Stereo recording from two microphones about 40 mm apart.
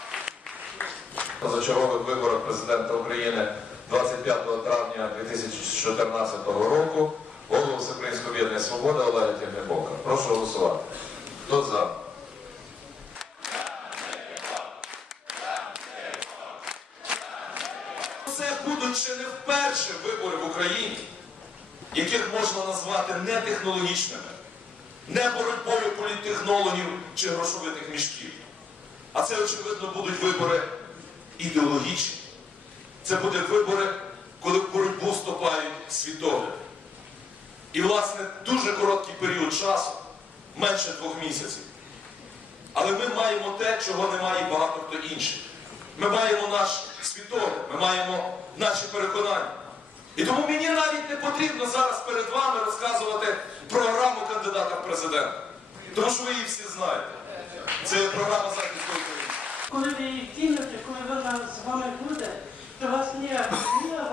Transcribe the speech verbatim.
Позачергових виборах президента України двадцять п'ятого травня дві тисячі чотирнадцятого року голову Всеукраїнського об'єднання «Свобода» Олега Тягнибока. Прошу голосувати. Хто за? Це будуть ще не вперше вибори в Україні, яких можна назвати не технологічними, не боротьбою політтехнологів чи грошовитих мішків. А це, очевидно, будуть вибори ідеологічні. Це будуть вибори, коли в боротьбу вступають світогляди. І, власне, дуже короткий період часу, менше двох місяців. Але ми маємо те, чого не має багато хто інший. Ми маємо наш світогляд, ми маємо наші переконання. І тому мені навіть не потрібно зараз перед вами розказувати програму кандидата в президенти. Тому що ви її всі знаєте. Це програма захисту України. Коли ви її кинете, коли вона з вами буде, то вас ніяк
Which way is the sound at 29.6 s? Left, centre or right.
Centre.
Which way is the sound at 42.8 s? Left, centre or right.
Centre.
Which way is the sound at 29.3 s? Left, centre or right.
Right.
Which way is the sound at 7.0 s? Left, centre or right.
Right.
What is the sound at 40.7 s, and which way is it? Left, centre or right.
Speech, centre.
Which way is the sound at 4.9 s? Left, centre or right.
Centre.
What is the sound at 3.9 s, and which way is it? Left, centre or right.
A man's voice, right.